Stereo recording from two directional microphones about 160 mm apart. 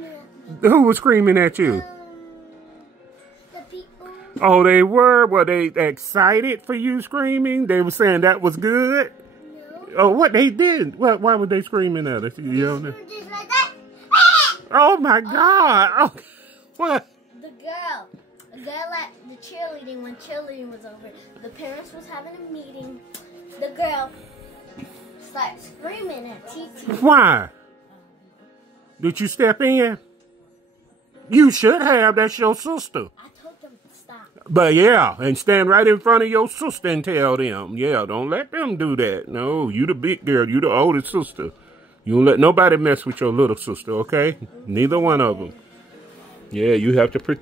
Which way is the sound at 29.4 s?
20° right (ahead or behind).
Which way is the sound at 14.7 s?
20° right (ahead or behind).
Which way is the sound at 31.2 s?
20° right (ahead or behind).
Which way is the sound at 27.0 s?
15° right (ahead or behind).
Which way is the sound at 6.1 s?
20° right (ahead or behind).